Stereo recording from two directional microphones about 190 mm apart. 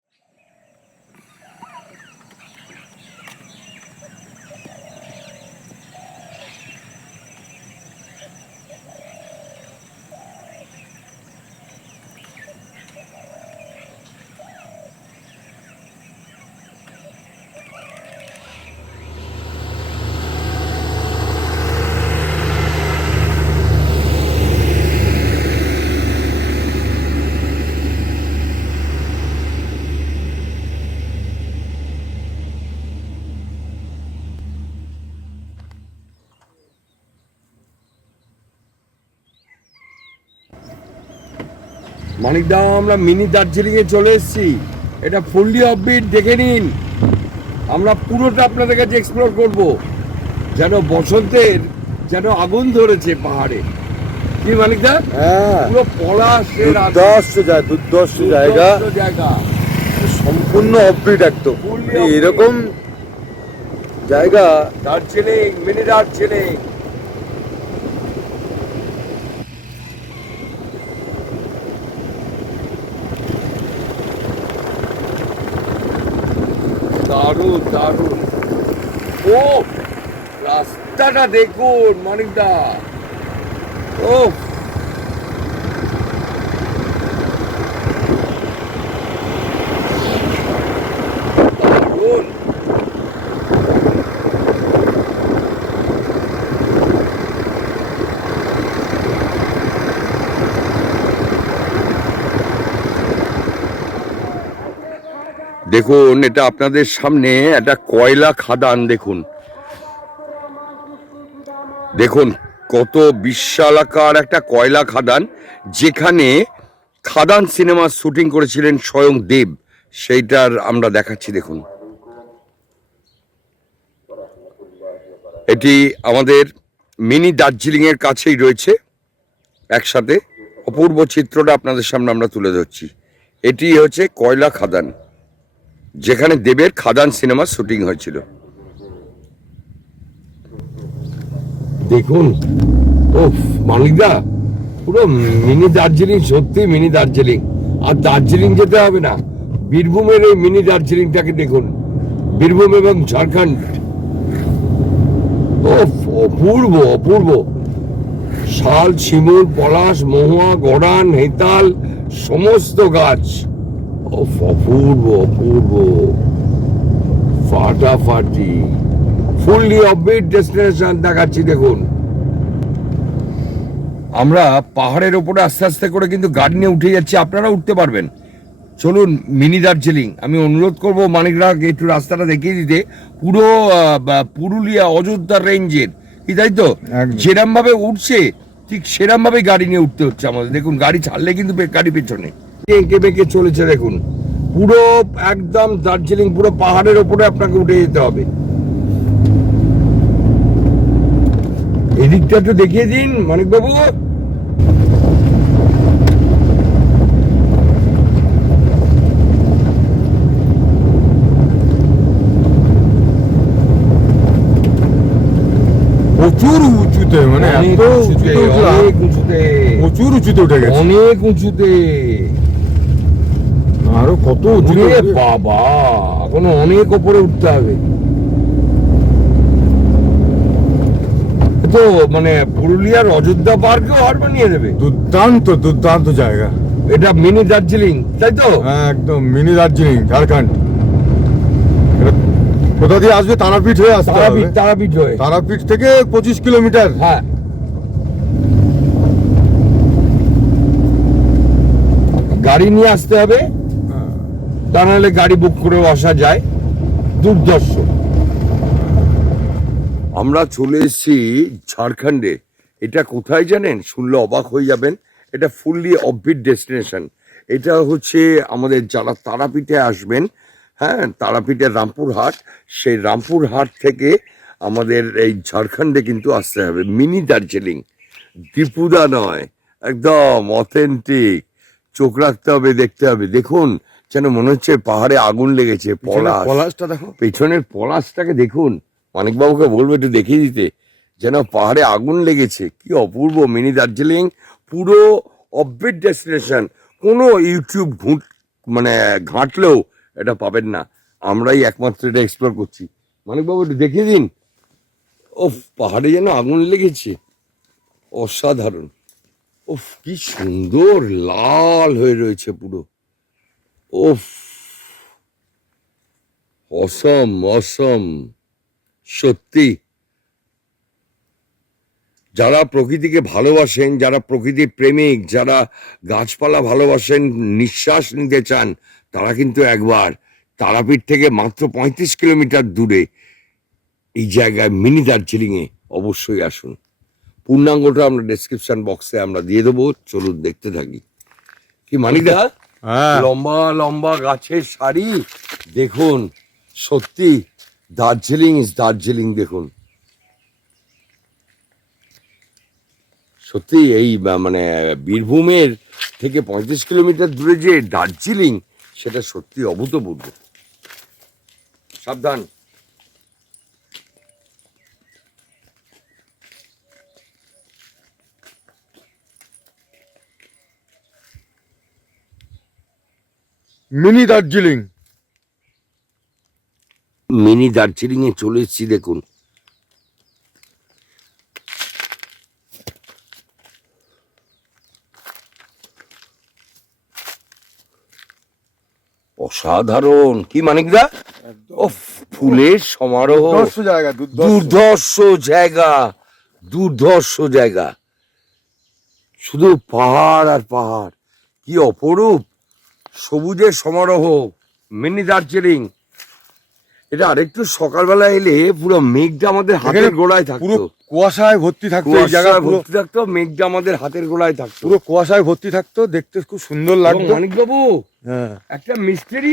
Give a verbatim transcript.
মানিকদা, আমরা মিনি দার্জিলিংয়ে চলে এসেছি। এটা ফুললি অফবিট, দেখে নিন। আমরা পুরোটা আপনাদের কাছে এক্সপ্লোর করব। যেন বসন্তের যেন আগুন ধরেছে পাহাড়ে। কি মানিকদা? হ্যাঁ, পুরো পলাশের দুর্ধর্ষ জায়গা, দুর্ধর্ষ জায়গা জায়গা সম্পূর্ণ অফবিট একদম। এরকম জায়গা দার্জিলিং, মিনি দার্জিলিং। দারুণ দারুণ। ও রাস্তাটা দেখুন মানিকদা। ও দারুণ। দেখুন, এটা আপনাদের সামনে একটা কয়লা খাদান। দেখুন দেখুন কত বিশালাকার একটা কয়লা খাদান, যেখানে খাদান সিনেমা শুটিং করেছিলেন স্বয়ং দেব। সেইটার আমরা দেখাচ্ছি। দেখুন, এটি আমাদের মিনি দার্জিলিং এর কাছেই রয়েছে। একসাথে অপূর্ব চিত্রটা আপনাদের সামনে আমরা তুলে ধরছি। এটি হচ্ছে কয়লা খাদান, যেখানে দেবের খাদান সিনেমা শুটিং হয়েছিল। দেখুন, ও মানিকদা, পুরো মিনি দার্জিলিং, সত্যি মিনি দার্জিলিং। আর দার্জিলিং যেতে হবে না, বীরভূমের এই মিনি দার্জিলিংটাকে দেখুন। বীরভূম এবং ঝাড়খণ্ড, অপূর্ব অপূর্ব। শাল, শিমুল, পলাশ, মহুয়া, গড়ান, হেতাল, সমস্ত গাছ অপূর্ব অপূর্ব, ফাটাফাটি। ফুললি অফবিট ডেস্টিনেশন দেখাচ্ছি। দেখুন, আমরা পাহাড়ের ওপরে আস্তে আস্তে করে কিন্তু গাড়ি নিয়ে উঠে যাচ্ছি। আপনারা উঠতে পারবেন। চলুন মিনি দার্জিলিং। আমি অনুরোধ করব মানিকরা একটু রাস্তাটা দেখিয়ে দিতে। পুরো পুরুলিয়া অযোধ্যা রেঞ্জের, কি তাই তো? যেরম ভাবে উঠছে ঠিক সেরম ভাবে গাড়ি নিয়ে উঠতে হচ্ছে আমাদের। দেখুন, গাড়ি ছাড়লে কিন্তু গাড়ি পেছনে এঁকে বেঁকে চলেছে। দেখুন, পুরো একদম দার্জিলিং পুরো পাহাড়ের ওপরে আপনাকে উঠে যেতে হবে। এদিকটা একটু দেখিয়ে দিন মানিক বাবু। প্রচুর উঁচুতে, মানে এত উঁচুতে, অনেক উঁচুতে, প্রচুর উঁচুতে উঠে গেছে, অনেক উঁচুতে। আরো কত উঁচুতে বাবা। এখনো অনেক ওপরে উঠতে হবে। তো মানে পুরুলিয়ার অযোধ্যা পার্কেও হার বানিয়ে দেবে। দুর্দান্ত দুর্দান্ত জায়গা এটা, মিনি দার্জিলিং, তাই তো? হ্যাঁ একদম মিনি দার্জিলিং, ঝাড়খণ্ড। কোথা দিয়ে আসবে? তারাপীঠ হয়ে আসতে হবে। তারাপীঠ হয়ে, তারাপীঠ থেকে পঁচিশ কিলোমিটার। হ্যাঁ গাড়ি নিয়ে আসতে হবে, তা নাহলে গাড়ি বুক করেও আসা যায়। দুর্ধর্ষ। আমরা চলে এসেছি ঝাড়খণ্ডে। এটা কোথায় জানেন? শুনলে অবাক হয়ে যাবেন। এটা ফুললি অফবিট ডেস্টিনেশন। এটা হচ্ছে আমাদের যারা তারাপীঠে আসবেন, হ্যাঁ তারাপীঠের রামপুরহাট, সেই রামপুরহাট থেকে আমাদের এই ঝাড়খণ্ডে কিন্তু আসতে হবে। মিনি দার্জিলিং, দীপুদা নয়, একদম অথেন্টিক। চোখ রাখতে হবে, দেখতে হবে। দেখুন যেন মনে হচ্ছে পাহাড়ে আগুন লেগেছে। পলাশ, পলাশটা দেখো, পেছনের পলাশটাকে দেখুন। মানিকবাবুকে বলবো একটু দেখিয়ে দিতে, যেন পাহাড়ে আগুন লেগেছে। কি অপূর্ব মিনি দার্জিলিং, পুরো অফবিট ডেস্টিনেশন। কোনো ইউটিউব ঘুঁট মানে ঘাঁটলেও এটা পাবেন না। আমরাই একমাত্র এটা এক্সপ্লোর করছি। মানিকবাবু একটু দেখিয়ে দিন। ওফ, পাহাড়ে যেন আগুন লেগেছে, অসাধারণ। ওফ, কি সুন্দর লাল হয়ে রয়েছে পুরো। ওফ, অসম অসম সত্যি। যারা প্রকৃতিকে ভালোবাসেন, যারা প্রকৃতির প্রেমিক, যারা গাছপালা ভালোবাসেন, নিঃশ্বাস নিতে চান, তারা কিন্তু একবার তারাপীঠ থেকে মাত্র পঁয়ত্রিশ কিলোমিটার দূরে এই জায়গায় মিনি দার্জিলিংয়ে অবশ্যই আসুন। পূর্ণাঙ্গটা আমরা ডেসক্রিপশন বক্সে আমরা দিয়ে দেবো। চলুন দেখতে থাকি। কি মানিকদা, লম্বা লম্বা গাছের সারি দেখুন। সত্যি দার্জিলিং ইজ দার্জিলিং। দেখুন সত্যি এই মানে বীরভূমের থেকে পঁয়ত্রিশ কিলোমিটার দূরে যে দার্জিলিং, সেটা সত্যি অভূতপূর্ব। সাবধান। মিনি দার্জিলিং, মিনি দার্জিলিং এ চলে এসেছি। দেখুন অসাধারণ। কি মানিকদা, ফুলের সমারোহ, দুর্ধর্ষ জায়গা, দুর্ধর্ষ জায়গা। শুধু পাহাড় আর পাহাড়, কি অপরূপ সবুজের সমারোহ। মিনি দার্জিলিং। এটা আরেকটু সকালবেলা এলে পুরো মেঘটা আমাদের হাতের গোড়ায় থাকতো, কুয়াশায় ভর্তি থাকতো। এই জায়গায় ভর্তি থাকতো, মেঘটা আমাদের হাতের গোড়ায় থাকতো, পুরো কুয়াশায় ভর্তি থাকতো। দেখতে খুব সুন্দর লাগতো। মানিকবাবু, একটা মিস্ত্রি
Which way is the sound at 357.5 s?
10° right (ahead or behind).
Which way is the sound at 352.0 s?
20° right (ahead or behind).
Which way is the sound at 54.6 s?
40° right (ahead or behind).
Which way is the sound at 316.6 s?
60° left (ahead or behind).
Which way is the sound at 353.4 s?
25° right (ahead or behind).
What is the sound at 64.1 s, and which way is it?
Speech, 5° left (ahead or behind).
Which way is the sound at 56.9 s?
15° right (ahead or behind).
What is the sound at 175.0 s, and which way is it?
Speech, 5° right (ahead or behind).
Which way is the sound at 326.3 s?
50° left (ahead or behind).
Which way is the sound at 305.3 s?
35° left (ahead or behind).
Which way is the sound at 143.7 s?
35° right (ahead or behind).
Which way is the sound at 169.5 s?
40° right (ahead or behind).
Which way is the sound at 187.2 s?
5° right (ahead or behind).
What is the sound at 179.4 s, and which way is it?
A man's voice, 5° right (ahead or behind).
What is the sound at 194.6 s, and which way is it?
Speech, 25° right (ahead or behind).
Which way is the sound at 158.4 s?
40° right (ahead or behind).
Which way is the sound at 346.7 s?
25° right (ahead or behind).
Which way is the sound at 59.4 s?
45° left (ahead or behind).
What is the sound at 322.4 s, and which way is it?
A man's voice, 50° left (ahead or behind).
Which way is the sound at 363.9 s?
30° left (ahead or behind).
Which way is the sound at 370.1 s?
50° right (ahead or behind).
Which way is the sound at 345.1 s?
5° left (ahead or behind).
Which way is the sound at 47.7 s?
45° right (ahead or behind).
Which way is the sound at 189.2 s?
10° right (ahead or behind).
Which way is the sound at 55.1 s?
20° right (ahead or behind).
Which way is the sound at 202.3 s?
10° right (ahead or behind).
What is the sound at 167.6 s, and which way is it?
A man's voice, 30° right (ahead or behind).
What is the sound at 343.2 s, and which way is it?
Speech, 10° left (ahead or behind).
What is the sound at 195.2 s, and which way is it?
A man's voice, 35° right (ahead or behind).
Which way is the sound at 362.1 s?
10° right (ahead or behind).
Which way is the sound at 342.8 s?
Centre (ahead or behind).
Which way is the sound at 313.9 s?
35° left (ahead or behind).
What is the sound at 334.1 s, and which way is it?
Speech, 40° left (ahead or behind).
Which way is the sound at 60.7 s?
5° left (ahead or behind).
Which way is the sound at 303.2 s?
25° right (ahead or behind).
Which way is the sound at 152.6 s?
35° right (ahead or behind).